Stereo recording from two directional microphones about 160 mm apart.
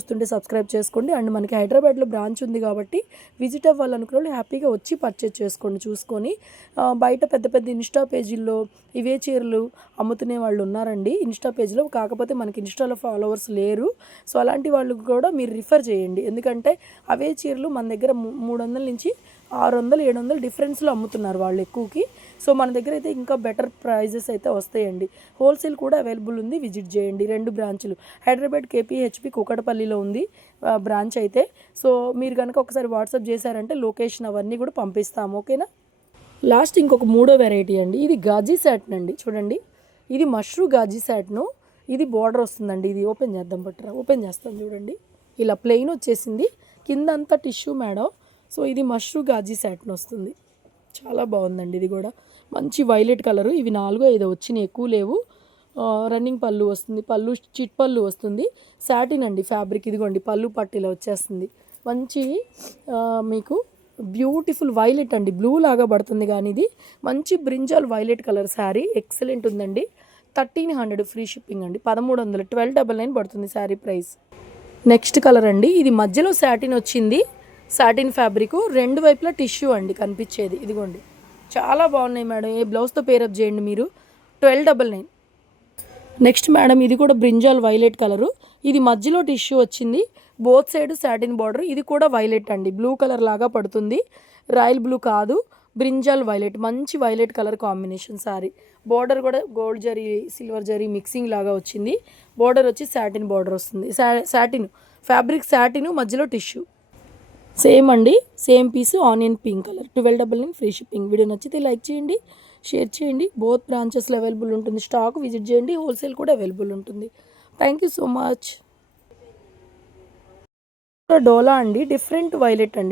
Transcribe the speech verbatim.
చూస్తుంటే సబ్స్క్రైబ్ చేసుకోండి. అండ్ మనకి హైదరాబాద్లో బ్రాంచ్ ఉంది కాబట్టి విజిట్ అవ్వాలనుకున్న వాళ్ళు హ్యాపీగా వచ్చి పర్చేజ్ చేసుకోండి. చూసుకొని బయట పెద్ద పెద్ద ఇన్స్టా పేజీల్లో ఇవే చీరలు అమ్ముతునే వాళ్ళు ఉన్నారండి ఇన్స్టా పేజీలో. కాకపోతే మనకి ఇన్స్టాలో ఫాలోవర్స్ లేరు. సో అలాంటి వాళ్ళు కూడా మీరు రిఫర్ చేయండి. ఎందుకంటే అవే చీరలు మన దగ్గర మూడు వందల నుంచి ఆరు వందలు ఏడు వందలు డిఫరెన్స్లో అమ్ముతున్నారు వాళ్ళు ఎక్కువకి. సో మన దగ్గర అయితే ఇంకా బెటర్ ప్రైజెస్ అయితే వస్తాయండి. హోల్సేల్ కూడా అవైలబుల్ ఉంది, విజిట్ చేయండి. రెండు బ్రాంచ్లు హైదరాబాద్ కేపీహెచ్పి కూకటపల్లిలో ఉంది బ్రాంచ్ అయితే. సో మీరు కనుక ఒకసారి వాట్సాప్ చేశారంటే లొకేషన్ అవన్నీ కూడా పంపిస్తాము, ఓకేనా. లాస్ట్ ఇంకొక మూడో వెరైటీ అండి. ఇది గాజీ సాటిన్ అండి. చూడండి, ఇది మష్రూ గాజీ సాటిన్. ఇది బార్డర్ వస్తుందండి. ఇది ఓపెన్ చేద్దాం, బట్టరా ఓపెన్ చేస్తాం. చూడండి, ఇలా ప్లెయిన్ వచ్చేసింది, కింద అంతా టిష్యూ మేడం. సో ఇది మష్రూ గాజీ సాటిన్ వస్తుంది. చాలా బాగుందండి. ఇది కూడా మంచి వైలెట్ కలరు. ఇవి నాలుగో ఐదో వచ్చినాయి, ఎక్కువ లేవు. రన్నింగ్ పళ్ళు వస్తుంది, పళ్ళు చిట్ పళ్ళు వస్తుంది. సాటిన్ అండి ఫ్యాబ్రిక్. ఇదిగోండి పళ్ళు పట్టిలా వచ్చేస్తుంది. మంచి మీకు బ్యూటిఫుల్ వైలెట్ అండి, బ్లూ లాగా పడుతుంది కానీ ఇది మంచి brinjal violet colour sari. Excellent ఉందండి. థర్టీన్ హండ్రెడ్ ఫ్రీ షిప్పింగ్ అండి. పదమూడు వందలు ట్వెల్వ్ డబల్ నైన్ పడుతుంది శారీ ప్రైస్. నెక్స్ట్ కలర్ అండి. ఇది మధ్యలో సాటిన్ వచ్చింది, సాటిన్ ఫ్యాబ్రిక్, రెండు వైపులా టిష్యూ అండి కనిపించేది. ఇదిగోండి, చాలా బాగున్నాయి మేడం. ఏ బ్లౌజ్తో పేరప్ చేయండి మీరు. Twelve double nine. Next madam, ఇది కూడా బ్రింజాల్ వైలెట్ కలరు. ఇది మధ్యలో టిష్యూ వచ్చింది, బోత్ సైడ్ సాటిన్ బార్డర్. ఇది కూడా వైలెట్ అండి, బ్లూ కలర్ లాగా పడుతుంది. రాయల్ బ్లూ కాదు, బ్రింజాల్ వైలెట్, మంచి violet colour combination sorry. Border కూడా gold zari silver zari mixing లాగా వచ్చింది. బార్డర్ వచ్చి సాటిన్ బార్డర్ వస్తుంది. సాటిన్ ఫ్యాబ్రిక్, సాటిన్ మధ్యలో టిష్యూ. సేమ్ అండి, సేమ్ పీసు, onion pink colour. Twelve double nine free shipping. Video నచ్చితే లైక్ చేయండి, షేర్ చేయండి. బోత్ బ్రాంచెస్లో అవైలబుల్ ఉంటుంది. స్టాక్ విజిట్ చేయండి. హోల్సేల్ కూడా అవైలబుల్ ఉంటుంది. Thank you so much. డోలా అండి, డిఫరెంట్ వైలెట్ అండి.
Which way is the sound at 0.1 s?
20° right (ahead or behind).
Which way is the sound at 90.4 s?
10° right (ahead or behind).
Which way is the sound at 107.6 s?
40° right (ahead or behind).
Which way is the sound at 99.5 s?
5° right (ahead or behind).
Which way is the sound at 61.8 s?
25° right (ahead or behind).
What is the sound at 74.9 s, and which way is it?
A woman's voice, 20° right (ahead or behind).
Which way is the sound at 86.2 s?
70° right (ahead or behind).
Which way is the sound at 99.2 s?
10° left (ahead or behind).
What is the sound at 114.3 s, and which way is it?
A woman's voice, 10° right (ahead or behind).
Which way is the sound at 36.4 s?
60° right (ahead or behind).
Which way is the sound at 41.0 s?
25° right (ahead or behind).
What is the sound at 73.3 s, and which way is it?
A woman's voice, 20° left (ahead or behind).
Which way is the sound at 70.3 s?
20° right (ahead or behind).